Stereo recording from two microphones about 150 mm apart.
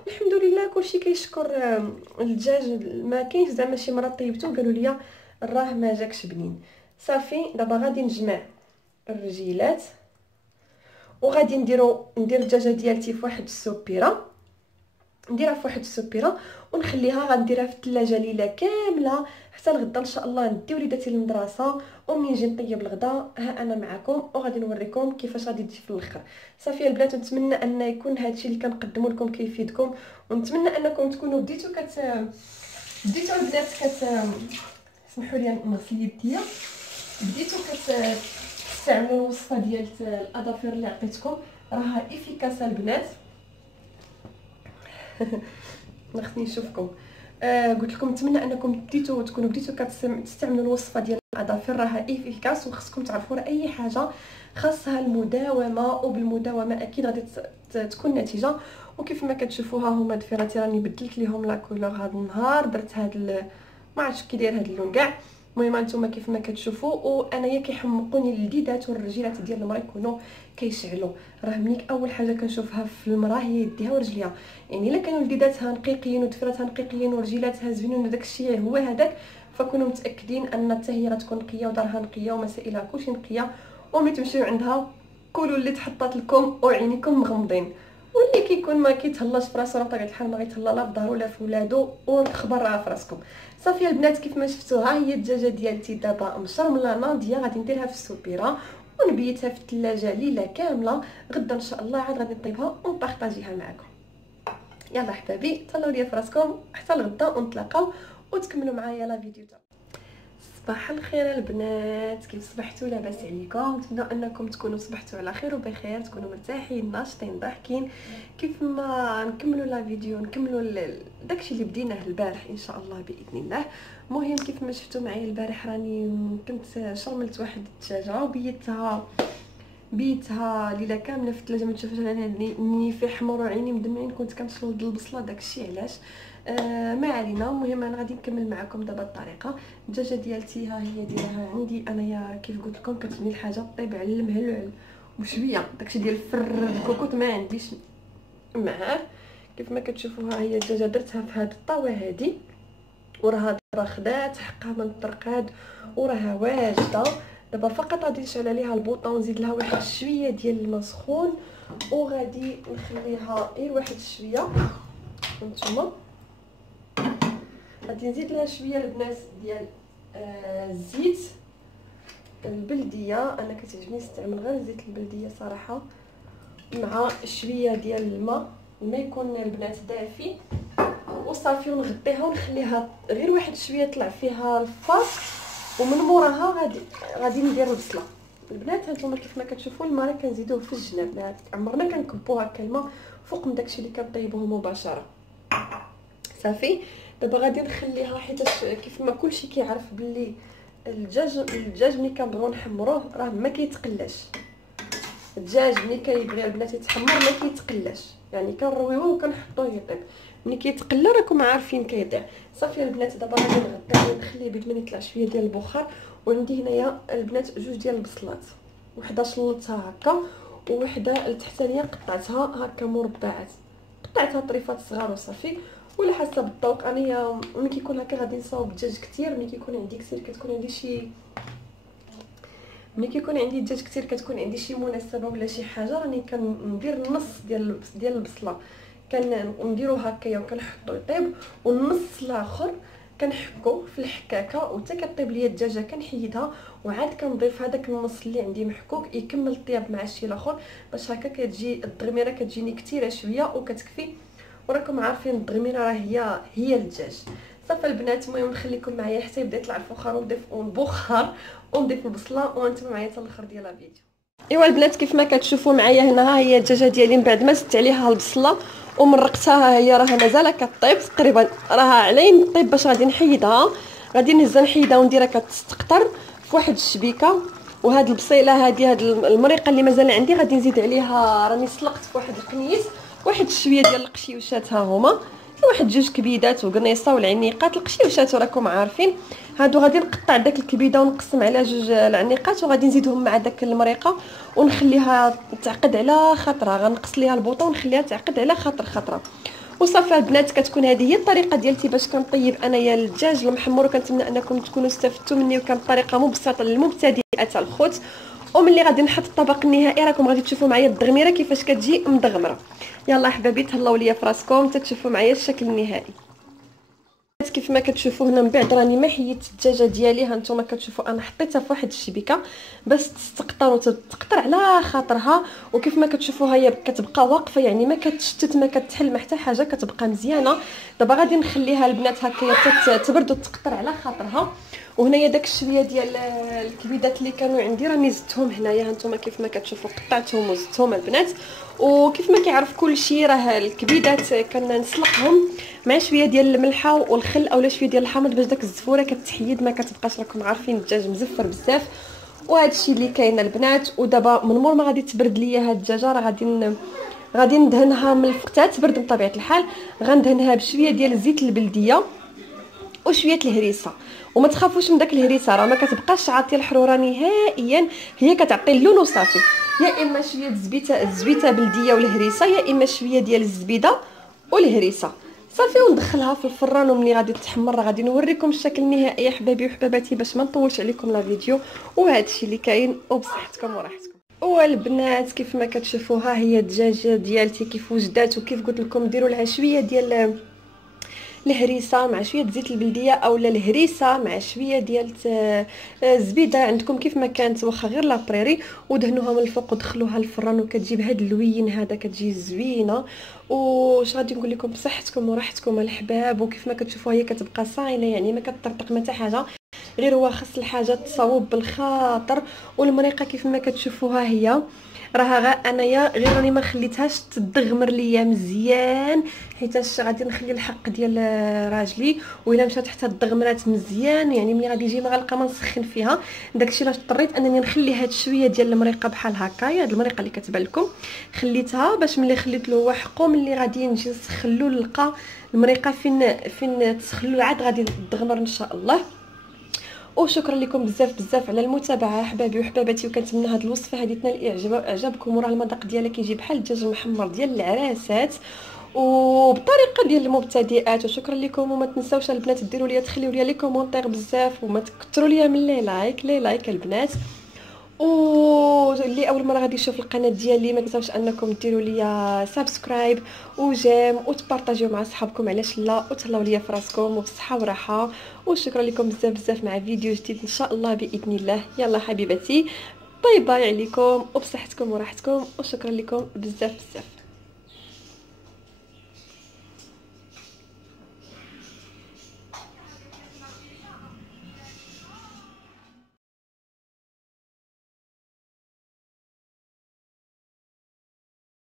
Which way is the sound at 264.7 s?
20° left (ahead or behind).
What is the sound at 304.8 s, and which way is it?
A woman's voice, 5° right (ahead or behind).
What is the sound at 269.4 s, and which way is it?
A woman's voice, 20° left (ahead or behind).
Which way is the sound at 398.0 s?
5° left (ahead or behind).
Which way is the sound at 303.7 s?
5° left (ahead or behind).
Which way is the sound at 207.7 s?
25° left (ahead or behind).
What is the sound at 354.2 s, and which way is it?
Speech, centre (ahead or behind).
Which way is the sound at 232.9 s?
Centre (ahead or behind).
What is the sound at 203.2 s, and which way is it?
Speech, 15° left (ahead or behind).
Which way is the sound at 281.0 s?
25° left (ahead or behind).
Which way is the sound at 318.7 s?
35° left (ahead or behind).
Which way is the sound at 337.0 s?
20° left (ahead or behind).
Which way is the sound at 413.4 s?
10° left (ahead or behind).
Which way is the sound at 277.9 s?
15° left (ahead or behind).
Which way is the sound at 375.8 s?
20° left (ahead or behind).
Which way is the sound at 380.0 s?
20° left (ahead or behind).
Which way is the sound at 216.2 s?
35° left (ahead or behind).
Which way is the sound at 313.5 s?
5° left (ahead or behind).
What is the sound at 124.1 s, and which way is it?
A woman's voice, centre (ahead or behind).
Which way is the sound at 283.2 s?
15° left (ahead or behind).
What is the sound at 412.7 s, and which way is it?
Speech, 30° left (ahead or behind).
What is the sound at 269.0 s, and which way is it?
Speech, 5° left (ahead or behind).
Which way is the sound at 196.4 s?
55° left (ahead or behind).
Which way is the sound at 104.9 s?
5° left (ahead or behind).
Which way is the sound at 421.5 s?
5° left (ahead or behind).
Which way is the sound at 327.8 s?
5° left (ahead or behind).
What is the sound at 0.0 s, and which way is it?
A woman's voice, centre (ahead or behind).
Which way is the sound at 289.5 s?
10° left (ahead or behind).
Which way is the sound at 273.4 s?
5° left (ahead or behind).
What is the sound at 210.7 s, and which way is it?
Speech, 60° left (ahead or behind).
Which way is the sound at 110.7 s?
Centre (ahead or behind).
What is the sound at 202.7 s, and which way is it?
Speech, centre (ahead or behind).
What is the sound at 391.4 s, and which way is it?
A woman's voice, 10° left (ahead or behind).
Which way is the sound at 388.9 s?
25° left (ahead or behind).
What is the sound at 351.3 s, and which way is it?
A woman's voice, 25° left (ahead or behind).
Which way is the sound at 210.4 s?
40° left (ahead or behind).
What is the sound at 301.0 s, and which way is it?
A woman's voice, 20° left (ahead or behind).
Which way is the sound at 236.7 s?
5° left (ahead or behind).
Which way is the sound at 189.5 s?
20° left (ahead or behind).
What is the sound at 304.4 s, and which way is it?
Speech, 10° left (ahead or behind).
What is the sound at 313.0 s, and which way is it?
A woman's voice, 15° left (ahead or behind).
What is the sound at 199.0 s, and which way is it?
A woman's voice, 65° left (ahead or behind).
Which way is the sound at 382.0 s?
5° left (ahead or behind).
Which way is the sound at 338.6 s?
Centre (ahead or behind).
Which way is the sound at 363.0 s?
5° left (ahead or behind).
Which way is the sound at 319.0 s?
15° left (ahead or behind).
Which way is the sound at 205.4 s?
25° left (ahead or behind).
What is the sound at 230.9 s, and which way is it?
Speech, 25° left (ahead or behind).